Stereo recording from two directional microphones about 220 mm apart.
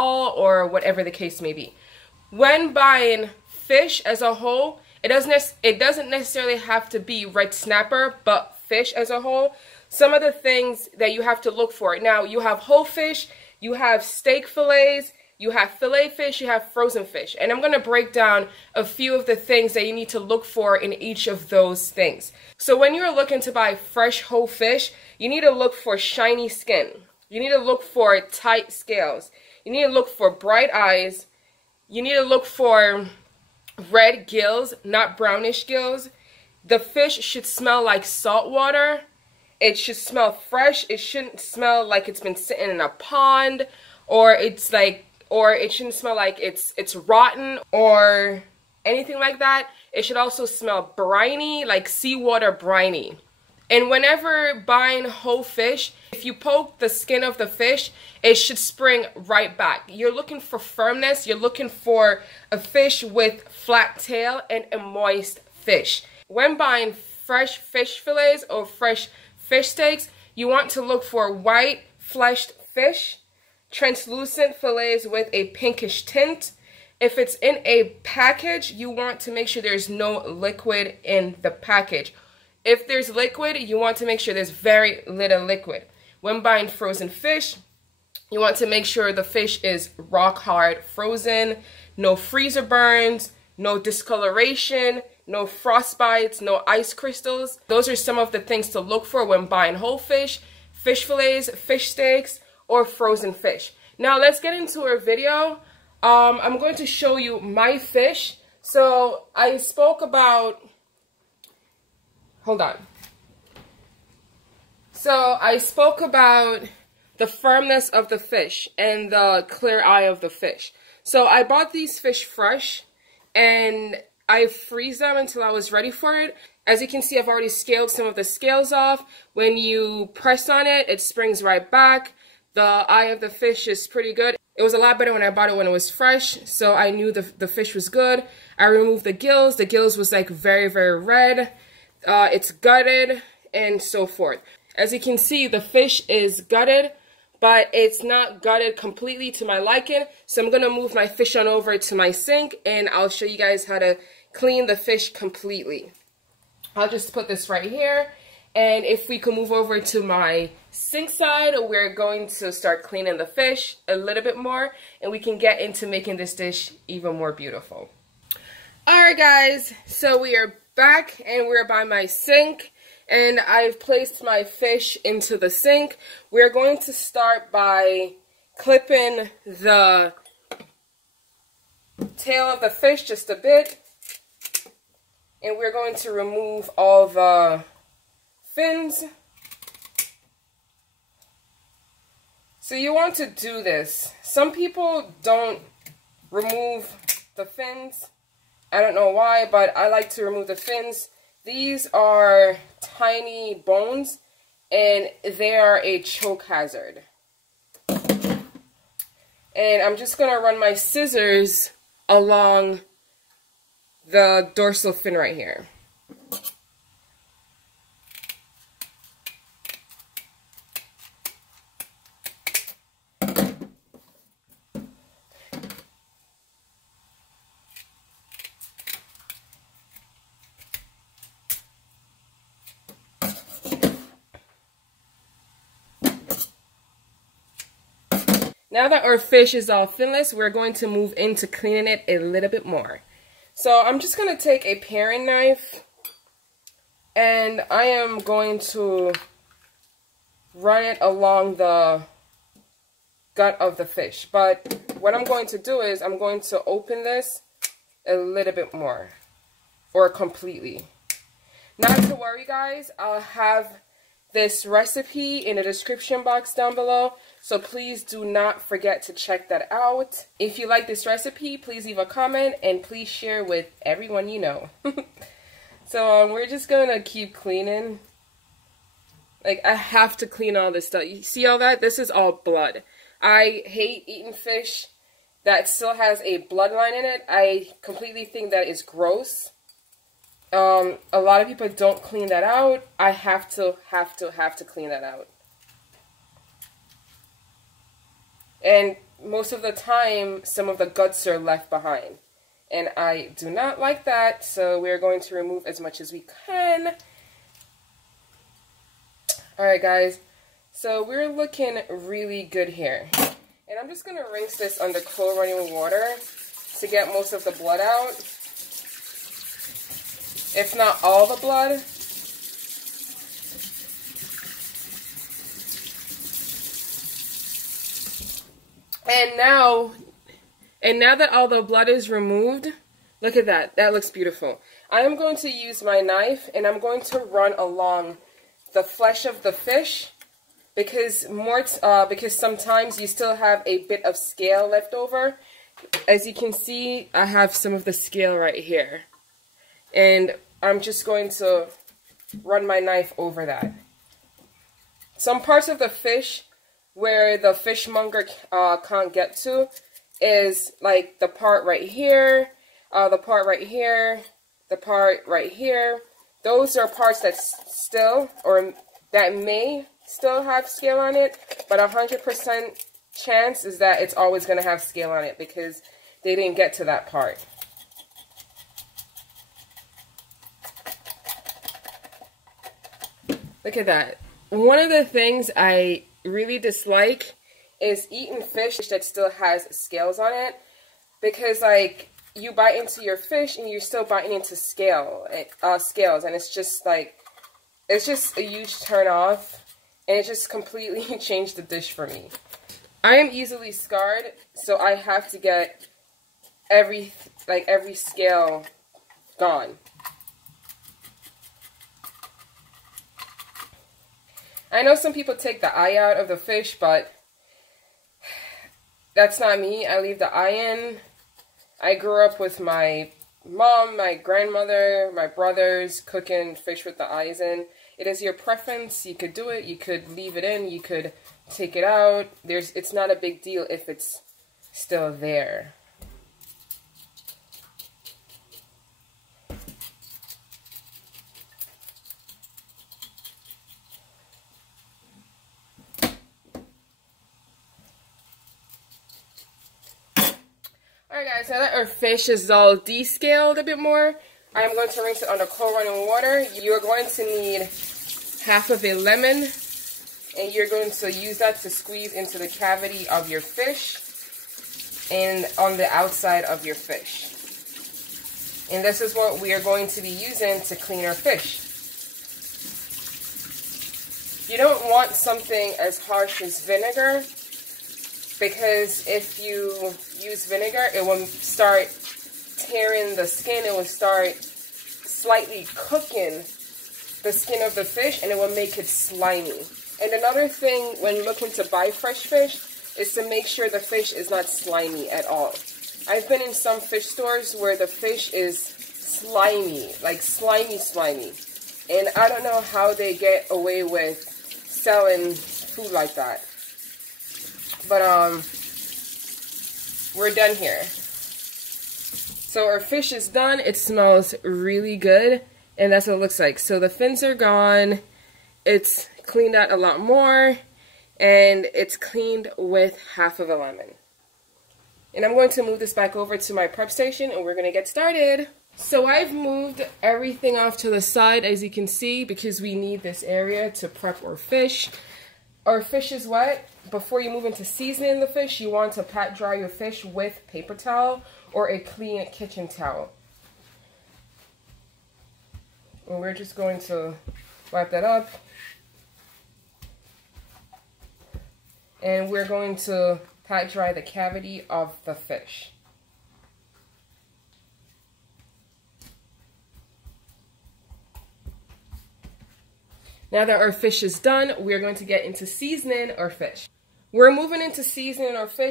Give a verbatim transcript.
or whatever the case may be. When buying fish as a whole, it doesn't it doesn't necessarily have to be red snapper, but fish as a whole. Some of the things that you have to look for. Now, you have whole fish, you have steak fillets, you have fillet fish, you have frozen fish. And I'm going to break down a few of the things that you need to look for in each of those things. So when you're looking to buy fresh whole fish, you need to look for shiny skin. You need to look for tight scales. You need to look for bright eyes. You need to look for red gills, not brownish gills. The fish should smell like salt water. It should smell fresh. It shouldn't smell like it's been sitting in a pond, or it's like, or it shouldn't smell like it's it's rotten or anything like that. It should also smell briny, like seawater briny. And whenever buying whole fish, if you poke the skin of the fish, it should spring right back. You're looking for firmness. You're looking for a fish with flat tail and a moist fish. When buying fresh fish fillets or fresh fish steaks, you want to look for white fleshed fish, translucent fillets with a pinkish tint. If it's in a package, you want to make sure there's no liquid in the package. If there's liquid, you want to make sure there's very little liquid. When buying frozen fish, you want to make sure the fish is rock hard frozen, no freezer burns, no discoloration, no frostbites, no ice crystals. Those are some of the things to look for when buying whole fish, fish fillets, fish steaks, or frozen fish. Now let's get into our video. Um, I'm going to show you my fish. So I spoke about, hold on. So I spoke about the firmness of the fish and the clear eye of the fish. So I bought these fish fresh and I freeze them until I was ready for it. As you can see, I've already scaled some of the scales off. When you press on it, it springs right back. The eye of the fish is pretty good. It was a lot better when I bought it when it was fresh, so I knew the, the fish was good. I removed the gills. The gills was like very, very red. Uh, it's gutted and so forth. As you can see, the fish is gutted, but it's not gutted completely to my liking. So I'm going to move my fish on over to my sink and I'll show you guys how to clean the fish completely. I'll just put this right here. And if we can move over to my sink side, we're going to start cleaning the fish a little bit more and we can get into making this dish even more beautiful. Alright guys, so we are back and we're by my sink and I've placed my fish into the sink. We're going to start by clipping the tail of the fish just a bit. And we're going to remove all the fins. So you want to do this. Some people don't remove the fins. I don't know why, but I like to remove the fins. These are tiny bones and they are a choke hazard. And I'm just going to run my scissors along the dorsal fin right here. Now that our fish is all finless, we're going to move into cleaning it a little bit more. So I'm just going to take a paring knife and I am going to run it along the gut of the fish. But what I'm going to do is I'm going to open this a little bit more or completely. Not to worry guys, I'll have this recipe in the description box down below, so please do not forget to check that out. If you like this recipe, please leave a comment and please share with everyone you know. So um, we're just gonna keep cleaning. Like, I have to clean all this stuff. You see all that? This is all blood. I hate eating fish that still has a bloodline in it. I completely think that is gross. Um, a lot of people don't clean that out. I have to, have to, have to clean that out. And most of the time, some of the guts are left behind. And I do not like that, so we're going to remove as much as we can. Alright guys, so we're looking really good here. And I'm just going to rinse this under cold running water to get most of the blood out. If not all the blood. And now, and now that all the blood is removed, look at that. That looks beautiful. I am going to use my knife and I'm going to run along the flesh of the fish because more uh, because sometimes you still have a bit of scale left over. As you can see, I have some of the scale right here. And I'm just going to run my knife over that. Some parts of the fish where the fishmonger uh, can't get to is like the part right here, uh, the part right here, the part right here. Those are parts that still, or that may still have scale on it, but a one hundred percent chance is that it's always going to have scale on it because they didn't get to that part. Look at that. One of the things I really dislike is eating fish that still has scales on it, because like you bite into your fish and you're still biting into scale, uh, scales, and it's just like, it's just a huge turn off, and it just completely changed the dish for me. I am easily scarred, so I have to get every, like every scale gone. I know some people take the eye out of the fish, but that's not me. I leave the eye in. I grew up with my mom, my grandmother, my brothers cooking fish with the eyes in. It is your preference. You could do it. You could leave it in. You could take it out. There's, it's not a big deal if it's still there. Alright guys, now that our fish is all descaled a bit more, I am going to rinse it under cold running water. You're going to need half of a lemon, and you're going to use that to squeeze into the cavity of your fish and on the outside of your fish. And this is what we are going to be using to clean our fish. You don't want something as harsh as vinegar, because if you use vinegar, it will start tearing the skin. It will start slightly cooking the skin of the fish, and it will make it slimy. And another thing when looking to buy fresh fish is to make sure the fish is not slimy at all. I've been in some fish stores where the fish is slimy, like slimy, slimy. And I don't know how they get away with selling food like that. But, um, we're done here. So our fish is done. It smells really good. And that's what it looks like. So the fins are gone. It's cleaned out a lot more. And it's cleaned with half of a lemon. And I'm going to move this back over to my prep station and we're going to get started. So I've moved everything off to the side, as you can see, because we need this area to prep our fish. Our fish is wet. Before you move into seasoning the fish, you want to pat dry your fish with paper towel or a clean kitchen towel. And we're just going to wipe that up. And we're going to pat dry the cavity of the fish. Now that our fish is done, we're going to get into seasoning our fish. We're moving into seasoning our fish.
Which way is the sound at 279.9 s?
50° right (ahead or behind).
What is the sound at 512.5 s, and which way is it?
A woman's voice, 25° right (ahead or behind).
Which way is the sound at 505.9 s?
15° right (ahead or behind).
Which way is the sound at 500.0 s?
20° right (ahead or behind).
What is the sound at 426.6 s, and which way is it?
Speech, 20° right (ahead or behind).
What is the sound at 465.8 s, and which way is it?
Speech, 5° right (ahead or behind).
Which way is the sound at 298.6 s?
25° right (ahead or behind).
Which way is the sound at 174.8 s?
40° right (ahead or behind).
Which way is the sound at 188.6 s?
20° right (ahead or behind).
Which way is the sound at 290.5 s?
25° right (ahead or behind).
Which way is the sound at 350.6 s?
20° right (ahead or behind).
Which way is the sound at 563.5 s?
50° right (ahead or behind).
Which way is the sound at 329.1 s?
15° right (ahead or behind).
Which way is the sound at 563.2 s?
30° right (ahead or behind).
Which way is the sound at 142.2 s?
50° right (ahead or behind).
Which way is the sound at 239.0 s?
50° right (ahead or behind).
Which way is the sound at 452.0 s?
45° right (ahead or behind).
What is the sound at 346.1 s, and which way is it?
A woman's voice, 30° right (ahead or behind).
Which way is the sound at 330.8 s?
50° right (ahead or behind).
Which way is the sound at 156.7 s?
25° right (ahead or behind).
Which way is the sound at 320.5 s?
20° right (ahead or behind).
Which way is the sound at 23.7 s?
Centre (ahead or behind).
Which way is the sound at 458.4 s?
45° right (ahead or behind).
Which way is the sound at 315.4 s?
20° right (ahead or behind).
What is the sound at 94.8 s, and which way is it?
Speech, 5° left (ahead or behind).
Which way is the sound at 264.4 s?
20° right (ahead or behind).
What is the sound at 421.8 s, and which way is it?
Speech, 20° right (ahead or behind).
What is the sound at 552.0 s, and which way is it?
Speech, 15° right (ahead or behind).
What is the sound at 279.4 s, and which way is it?
A woman's voice, 25° right (ahead or behind).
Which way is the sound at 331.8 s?
55° right (ahead or behind).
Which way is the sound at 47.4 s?
Centre (ahead or behind).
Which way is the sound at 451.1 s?
15° right (ahead or behind).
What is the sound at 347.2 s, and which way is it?
Speech, 45° right (ahead or behind).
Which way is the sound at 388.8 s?
15° right (ahead or behind).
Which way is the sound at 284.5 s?
20° right (ahead or behind).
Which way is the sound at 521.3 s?
55° right (ahead or behind).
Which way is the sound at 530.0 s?
25° right (ahead or behind).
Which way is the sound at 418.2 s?
20° right (ahead or behind).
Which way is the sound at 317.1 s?
20° right (ahead or behind).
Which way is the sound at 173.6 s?
25° right (ahead or behind).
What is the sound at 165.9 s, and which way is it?
Speech, 10° right (ahead or behind).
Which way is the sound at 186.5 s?
15° right (ahead or behind).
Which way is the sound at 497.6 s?
20° right (ahead or behind).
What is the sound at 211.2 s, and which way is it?
Speech, 50° right (ahead or behind).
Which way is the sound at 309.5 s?
25° right (ahead or behind).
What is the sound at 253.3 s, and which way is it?
Speech, 20° right (ahead or behind).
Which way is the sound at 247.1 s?
20° right (ahead or behind).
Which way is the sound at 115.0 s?
15° right (ahead or behind).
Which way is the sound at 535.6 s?
20° right (ahead or behind).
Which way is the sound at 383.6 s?
30° right (ahead or behind).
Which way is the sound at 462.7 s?
10° right (ahead or behind).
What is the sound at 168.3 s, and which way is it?
A woman's voice, 45° right (ahead or behind).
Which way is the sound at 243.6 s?
25° right (ahead or behind).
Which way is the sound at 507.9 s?
20° right (ahead or behind).